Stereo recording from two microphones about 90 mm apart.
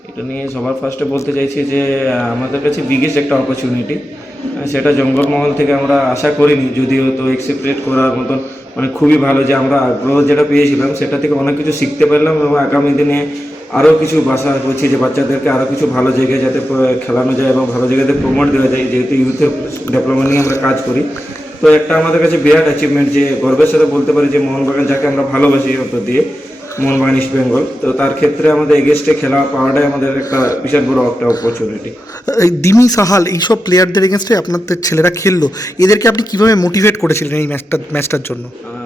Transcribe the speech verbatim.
এটা নিয়ে সবার ফার্স্টে বলতে চাইছি যে আমাদের কাছে বিগেস্ট একটা অপরচুনিটি, সেটা জঙ্গলমহল থেকে আমরা আশা করিনি, যদিও তো এক্সেপ্টেড করার মতন মানে খুবই ভালো যে আমরা আগ্রহ যেটা পেয়েছিলাম সেটা থেকে অনেক কিছু শিখতে পারলাম এবং আগামী দিনে আরও কিছু আশা করছি যে বাচ্চাদেরকে আরও কিছু ভালো জায়গায় যাতে খেলানো যায় এবং ভালো জায়গাতে প্রমোট দেওয়া যায়, যেহেতু ইউথের ডেভেলপমেন্ট নিয়ে আমরা কাজ করি। তো একটা আমাদের কাছে বিরাট অ্যাচিভমেন্ট যে গর্বের সাথে বলতে পারি যে মোহনবাগান, যাকে আমরা ভালোবাসি অন্তর দিয়ে, মোহনবাগান ইস্ট বেঙ্গল, তো তার ক্ষেত্রে আমাদের এগেস্টে খেলা পাওয়াটাই আমাদের একটা বিশাল বড় একটা অপরচুনিটি। এই দিমি সাহাল এইসব প্লেয়ারদের এগেনস্টে আপনাদের ছেলেরা খেললো, এদেরকে আপনি কীভাবে মোটিভেট করেছিলেন এই ম্যাচটা ম্যাচটার জন্য?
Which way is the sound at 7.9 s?
25° left (ahead or behind).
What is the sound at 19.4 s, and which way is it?
A man's voice, 15° left (ahead or behind).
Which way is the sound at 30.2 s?
40° left (ahead or behind).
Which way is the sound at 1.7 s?
20° left (ahead or behind).